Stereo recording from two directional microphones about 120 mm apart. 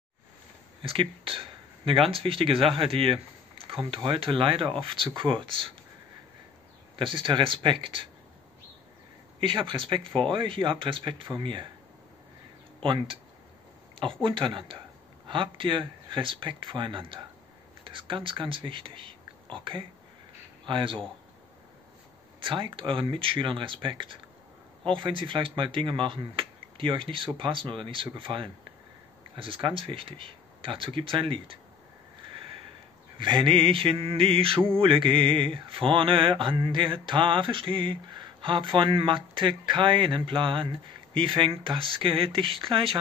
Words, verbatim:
Es gibt eine ganz wichtige Sache, die kommt heute leider oft zu kurz. Das ist der Respekt. Ich habe Respekt vor euch, ihr habt Respekt vor mir. Und auch untereinander habt ihr Respekt voreinander. Das ist ganz, ganz wichtig. Okay? Also, zeigt euren Mitschülern Respekt. Auch wenn sie vielleicht mal Dinge machen, die euch nicht so passen oder nicht so gefallen. Das ist ganz wichtig. Dazu gibt es ein Lied. Wenn ich in die Schule gehe, vorne an der Tafel steh, hab von Mathe keinen Plan, wie fängt das Gedicht gleich an?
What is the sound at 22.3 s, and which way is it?
Mantra, 45° right (ahead or behind).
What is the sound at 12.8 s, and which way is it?
Speech, 45° right (ahead or behind).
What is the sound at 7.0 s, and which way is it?
Speech, 45° right (ahead or behind).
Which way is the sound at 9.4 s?
40° right (ahead or behind).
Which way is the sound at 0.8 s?
50° right (ahead or behind).